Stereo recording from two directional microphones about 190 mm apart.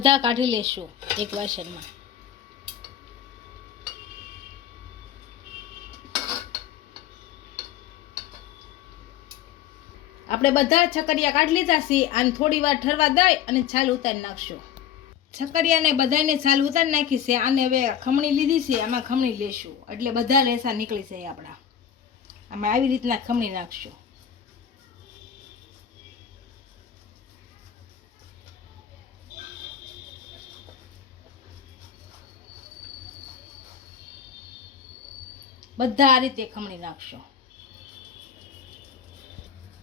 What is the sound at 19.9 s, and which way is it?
A woman's voice, 50° right (ahead or behind).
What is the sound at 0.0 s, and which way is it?
Speech, 30° right (ahead or behind).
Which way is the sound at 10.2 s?
35° left (ahead or behind).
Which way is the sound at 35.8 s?
50° right (ahead or behind).